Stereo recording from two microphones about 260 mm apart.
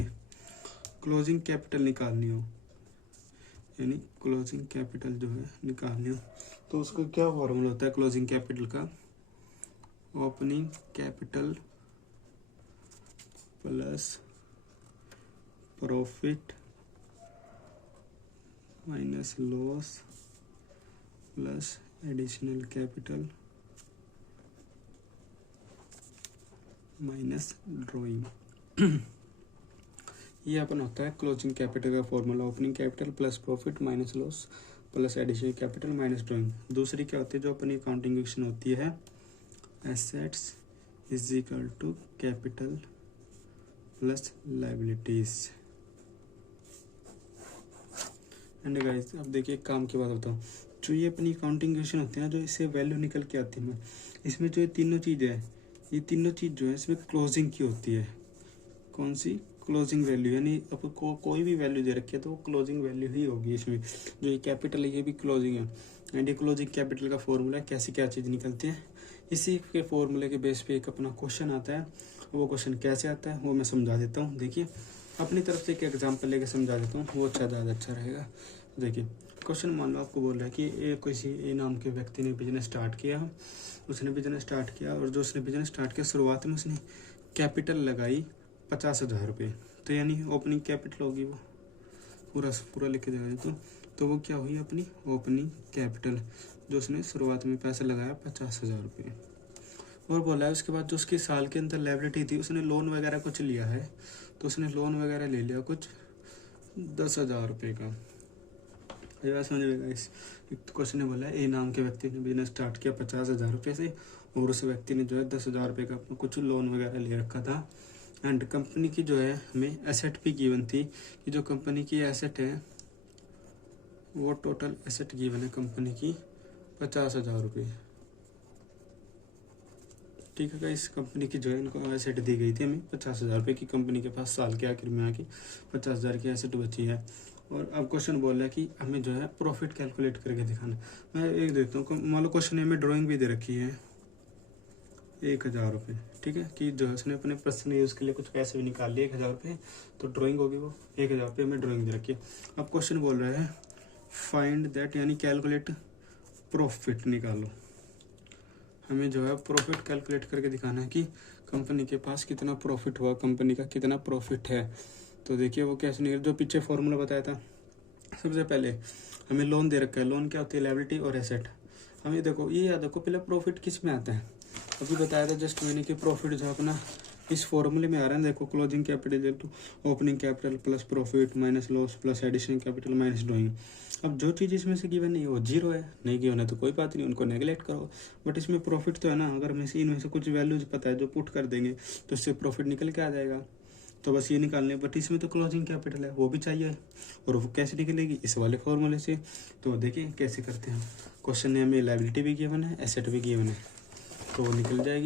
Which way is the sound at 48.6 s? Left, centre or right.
Right.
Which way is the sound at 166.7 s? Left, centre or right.
Right.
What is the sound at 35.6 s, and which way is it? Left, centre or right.
Speech, right.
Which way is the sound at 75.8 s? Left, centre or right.
Right.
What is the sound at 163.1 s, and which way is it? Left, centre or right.
Speech, right.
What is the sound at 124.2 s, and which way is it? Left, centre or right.
Speech, right.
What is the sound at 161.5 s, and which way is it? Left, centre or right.
Speech, right.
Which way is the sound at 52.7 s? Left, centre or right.
Right.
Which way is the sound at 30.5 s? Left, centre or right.
Right.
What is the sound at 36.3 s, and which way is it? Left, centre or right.
Speech, right.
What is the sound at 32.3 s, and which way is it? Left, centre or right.
Speech, right.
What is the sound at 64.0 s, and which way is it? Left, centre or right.
Speech, right.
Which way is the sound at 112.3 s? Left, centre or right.
Right.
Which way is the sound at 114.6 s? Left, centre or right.
Right.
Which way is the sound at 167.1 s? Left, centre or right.
Right.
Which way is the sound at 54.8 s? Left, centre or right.
Right.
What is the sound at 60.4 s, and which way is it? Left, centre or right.
Speech, right.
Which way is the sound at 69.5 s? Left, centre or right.
Right.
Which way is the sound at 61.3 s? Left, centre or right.
Right.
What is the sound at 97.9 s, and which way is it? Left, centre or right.
Speech, right.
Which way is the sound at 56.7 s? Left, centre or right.
Right.